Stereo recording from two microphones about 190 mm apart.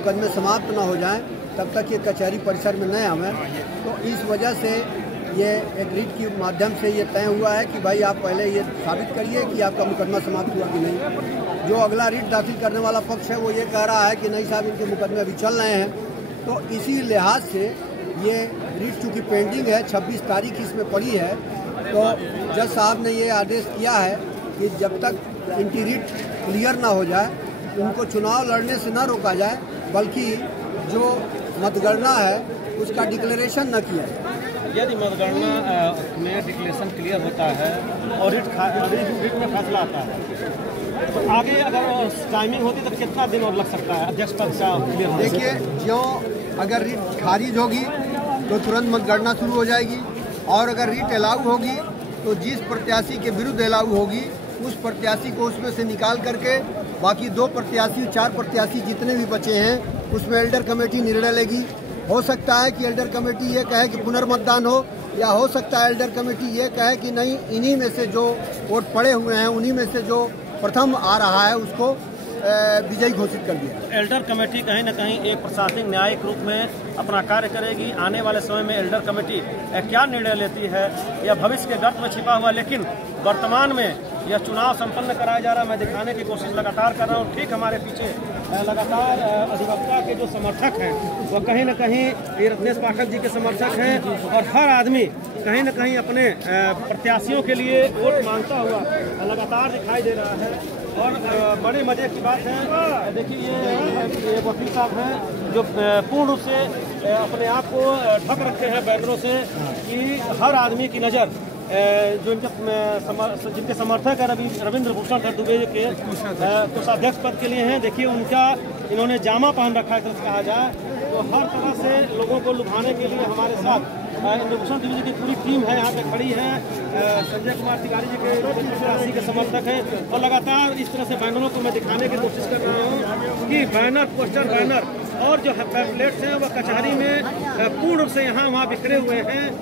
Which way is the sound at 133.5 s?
55° right (ahead or behind).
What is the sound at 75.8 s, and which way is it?
Speech, 10° left (ahead or behind).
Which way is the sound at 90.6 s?
45° right (ahead or behind).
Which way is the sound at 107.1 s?
25° right (ahead or behind).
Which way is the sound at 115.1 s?
30° right (ahead or behind).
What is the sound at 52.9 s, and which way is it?
Speech, centre (ahead or behind).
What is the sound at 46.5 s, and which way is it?
Speech, centre (ahead or behind).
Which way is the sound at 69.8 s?
10° left (ahead or behind).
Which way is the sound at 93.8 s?
60° right (ahead or behind).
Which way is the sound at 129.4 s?
45° right (ahead or behind).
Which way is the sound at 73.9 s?
45° left (ahead or behind).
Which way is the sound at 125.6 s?
40° right (ahead or behind).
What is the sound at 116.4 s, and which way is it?
Speech, 30° right (ahead or behind).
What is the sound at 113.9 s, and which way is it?
Speech, 15° right (ahead or behind).